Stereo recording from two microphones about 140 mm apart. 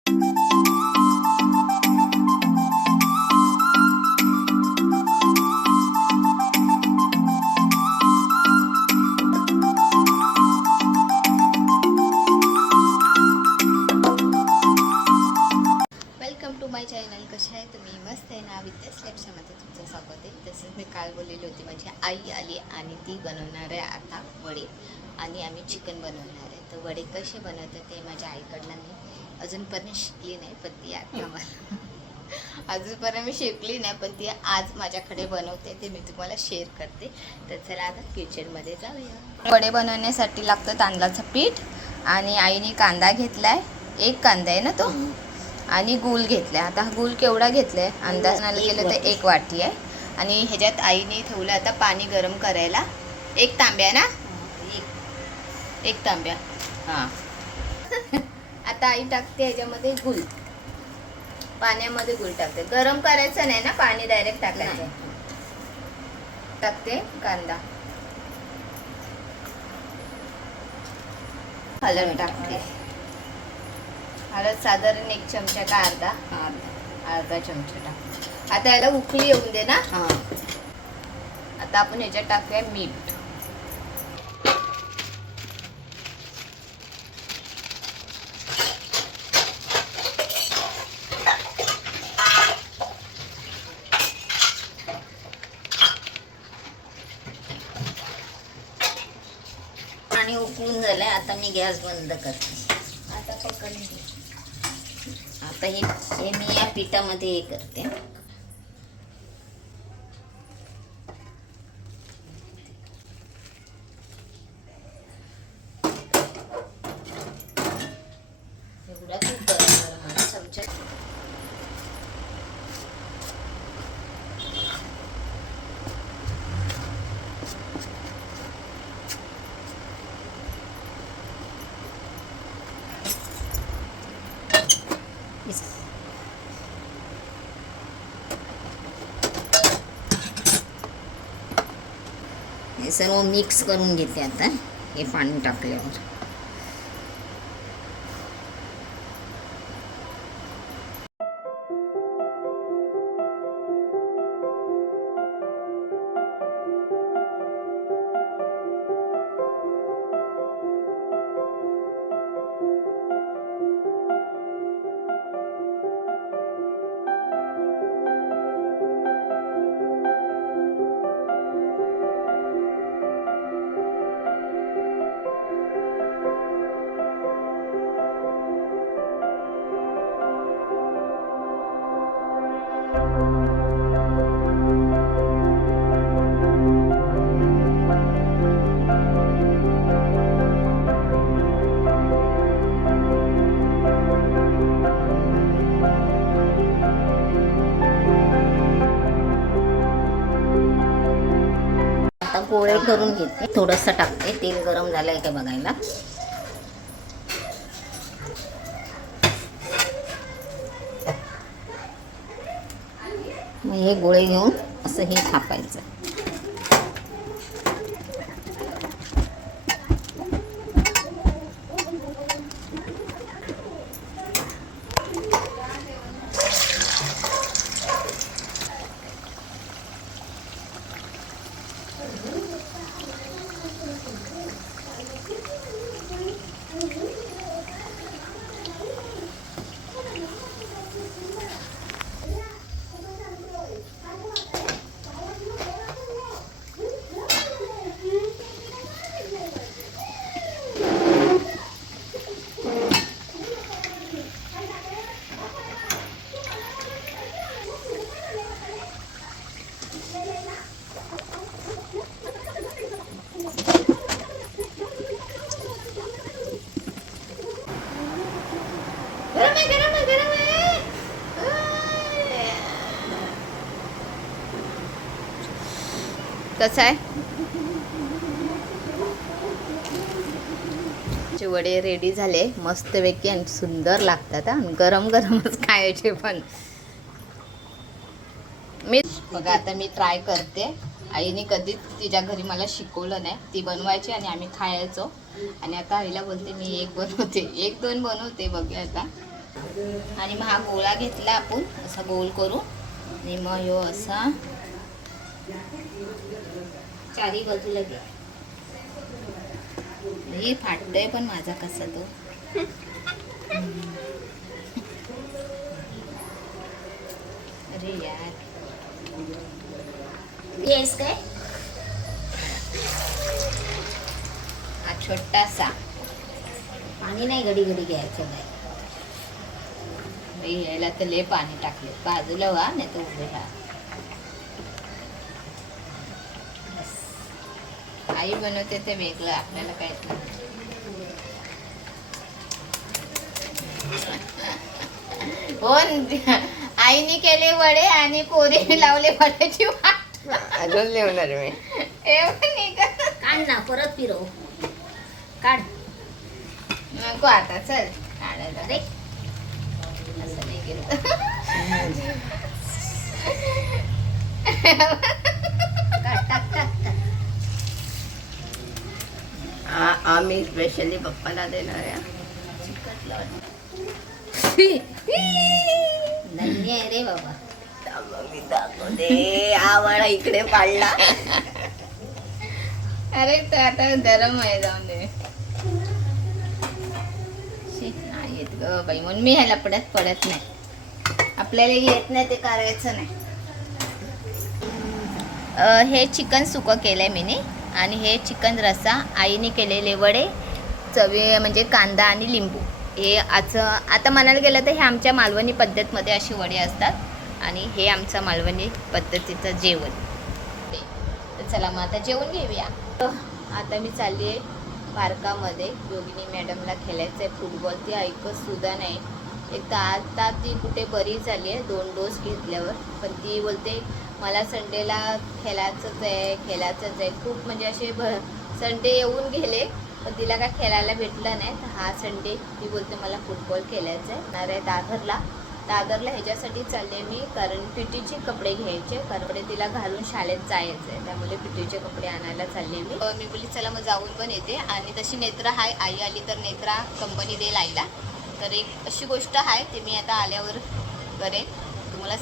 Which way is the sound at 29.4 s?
5° right (ahead or behind).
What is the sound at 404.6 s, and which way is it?
A woman's voice, 15° right (ahead or behind).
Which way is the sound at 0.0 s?
Centre (ahead or behind).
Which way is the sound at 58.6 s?
Centre (ahead or behind).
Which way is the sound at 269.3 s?
35° right (ahead or behind).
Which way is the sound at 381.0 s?
40° right (ahead or behind).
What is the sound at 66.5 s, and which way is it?
A woman's voice, 5° left (ahead or behind).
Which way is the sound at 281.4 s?
Centre (ahead or behind).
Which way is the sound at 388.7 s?
90° right.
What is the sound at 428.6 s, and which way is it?
A woman's voice, 10° right (ahead or behind).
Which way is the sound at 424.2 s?
10° right (ahead or behind).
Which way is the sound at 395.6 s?
10° right (ahead or behind).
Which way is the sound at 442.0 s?
10° right (ahead or behind).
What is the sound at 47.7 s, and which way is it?
A woman's voice, 20° right (ahead or behind).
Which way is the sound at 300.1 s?
40° left (ahead or behind).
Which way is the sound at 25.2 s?
5° right (ahead or behind).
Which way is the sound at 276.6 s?
5° right (ahead or behind).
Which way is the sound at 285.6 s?
Centre (ahead or behind).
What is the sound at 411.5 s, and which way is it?
A woman's voice, 5° right (ahead or behind).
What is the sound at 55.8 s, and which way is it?
A woman's voice, 5° right (ahead or behind).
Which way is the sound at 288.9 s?
5° left (ahead or behind).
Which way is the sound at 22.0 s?
5° right (ahead or behind).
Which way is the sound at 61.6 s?
10° left (ahead or behind).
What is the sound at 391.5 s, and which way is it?
A woman's voice, 90° right.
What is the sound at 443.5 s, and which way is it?
A woman's voice, 10° right (ahead or behind).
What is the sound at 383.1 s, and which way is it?
A woman's voice, 90° right.